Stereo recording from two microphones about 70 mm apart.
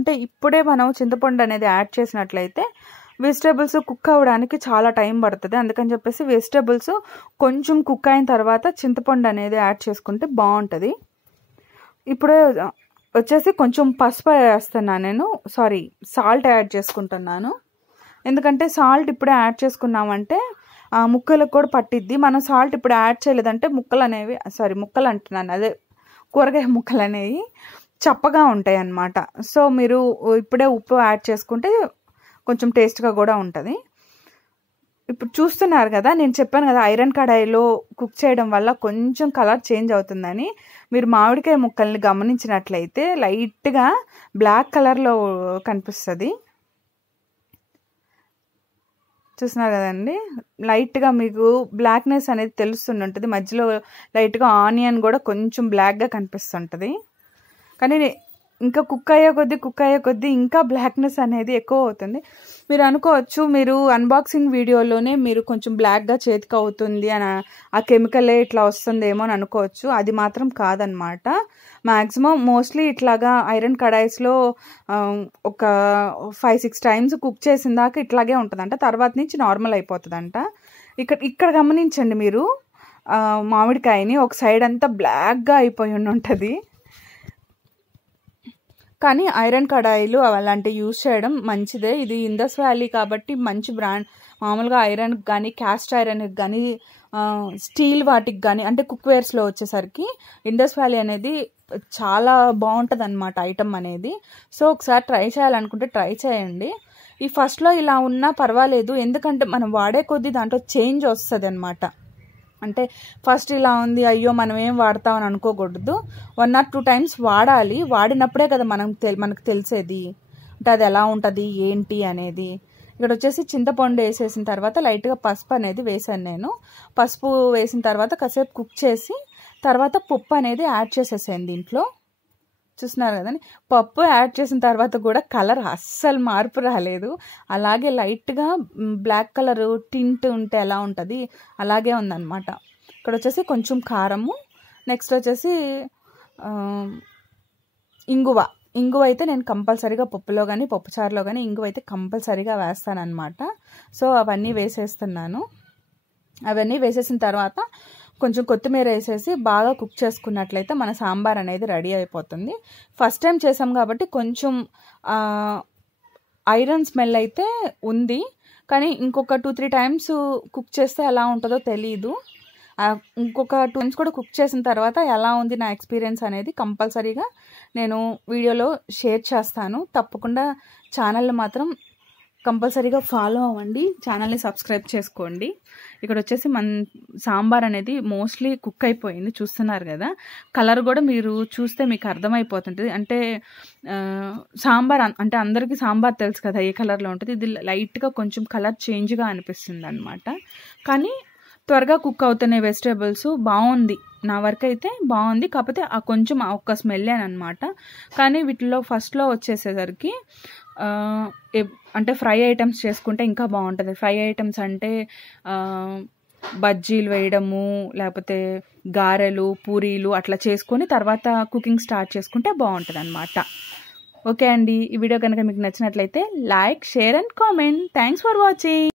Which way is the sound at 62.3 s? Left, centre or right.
Left.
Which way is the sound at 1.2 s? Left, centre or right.
Left.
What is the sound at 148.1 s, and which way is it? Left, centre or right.
A woman's voice, left.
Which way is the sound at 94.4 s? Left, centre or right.
Centre.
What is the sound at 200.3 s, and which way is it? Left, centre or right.
Speech, centre.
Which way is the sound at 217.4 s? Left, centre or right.
Centre.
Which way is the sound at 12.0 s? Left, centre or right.
Left.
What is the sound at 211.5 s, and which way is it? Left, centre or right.
Speech, centre.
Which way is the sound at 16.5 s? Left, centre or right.
Left.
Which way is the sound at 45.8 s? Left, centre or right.
Left.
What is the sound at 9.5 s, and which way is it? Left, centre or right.
Speech, left.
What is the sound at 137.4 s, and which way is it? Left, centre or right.
A woman's voice, left.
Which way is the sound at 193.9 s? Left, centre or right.
Centre.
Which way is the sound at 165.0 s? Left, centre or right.
Left.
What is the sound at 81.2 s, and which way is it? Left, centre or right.
Speech, left.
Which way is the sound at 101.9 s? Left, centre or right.
Left.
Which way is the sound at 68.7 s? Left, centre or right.
Left.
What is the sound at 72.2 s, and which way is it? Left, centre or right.
Speech, left.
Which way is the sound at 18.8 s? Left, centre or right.
Centre.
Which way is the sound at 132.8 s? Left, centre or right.
Left.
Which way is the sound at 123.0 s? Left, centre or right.
Left.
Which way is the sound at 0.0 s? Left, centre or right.
Left.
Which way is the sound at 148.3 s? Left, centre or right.
Left.